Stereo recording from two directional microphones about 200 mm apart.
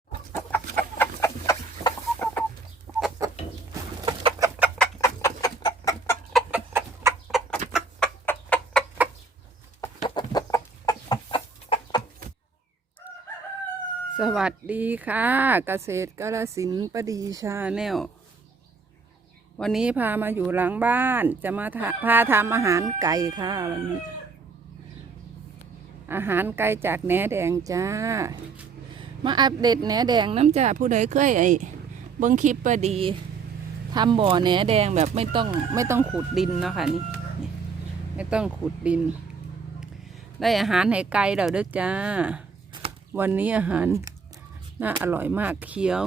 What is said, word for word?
สวัสดีค่ะเกษตรกาฬสินธุ์ประดีชาแนลวันนี้พามาอยู่หลังบ้านจะมาพาทำอาหารไก่ค่ะวันนี้อาหารไก่จากแหนแดงจ้ามาอัปเดตแหนแดงน้ำจ่าผู้ใดเคยไอ้เบิ้งคลิปประดีทำบ่อแหนแดงแบบไม่ต้องไม่ต้องขุดดินเนาะค่ะนี่ไม่ต้องขุดดินได้อาหารให้ไก่แล้วเด้อจ้าวันนี้อาหารน่าอร่อยมากเคี้ยว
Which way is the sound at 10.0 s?
20° left (ahead or behind).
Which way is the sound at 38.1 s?
5° right (ahead or behind).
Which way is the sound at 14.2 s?
5° right (ahead or behind).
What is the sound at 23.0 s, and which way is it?
A woman's voice, 15° right (ahead or behind).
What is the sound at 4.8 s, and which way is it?
Chicken, 15° left (ahead or behind).